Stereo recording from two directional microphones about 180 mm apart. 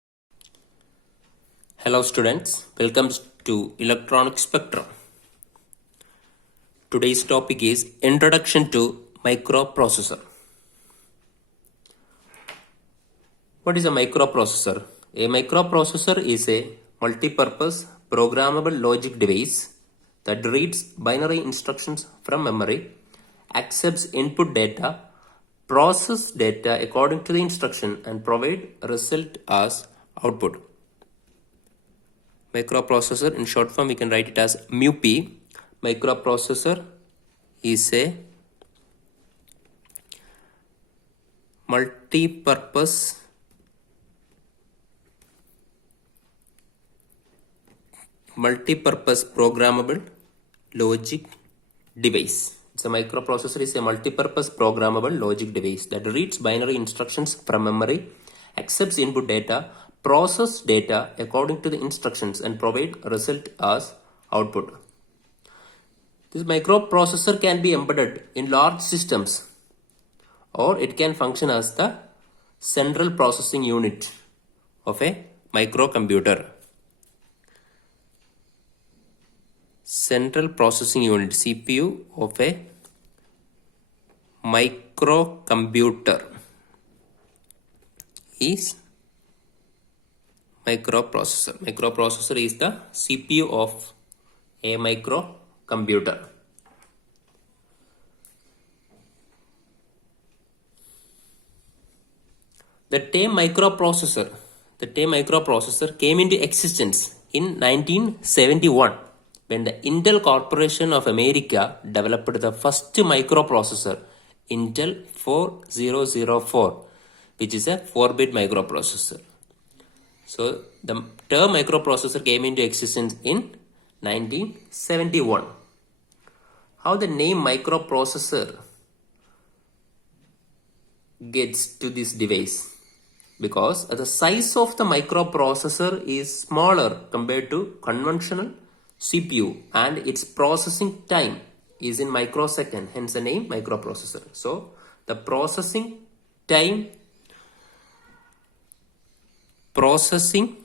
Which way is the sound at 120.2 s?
30° left (ahead or behind).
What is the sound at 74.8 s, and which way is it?
A man's voice, 40° left (ahead or behind).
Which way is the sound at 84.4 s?
50° left (ahead or behind).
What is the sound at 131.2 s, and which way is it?
Speech, 25° left (ahead or behind).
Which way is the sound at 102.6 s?
25° left (ahead or behind).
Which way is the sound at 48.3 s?
55° left (ahead or behind).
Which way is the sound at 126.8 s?
20° left (ahead or behind).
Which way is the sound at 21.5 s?
20° left (ahead or behind).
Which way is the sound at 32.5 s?
50° left (ahead or behind).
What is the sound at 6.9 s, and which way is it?
Speech, 40° left (ahead or behind).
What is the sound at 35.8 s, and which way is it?
Speech, 30° left (ahead or behind).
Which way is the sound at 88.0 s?
50° left (ahead or behind).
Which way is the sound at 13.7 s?
25° left (ahead or behind).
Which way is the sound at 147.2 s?
40° left (ahead or behind).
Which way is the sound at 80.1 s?
50° left (ahead or behind).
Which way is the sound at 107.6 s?
30° left (ahead or behind).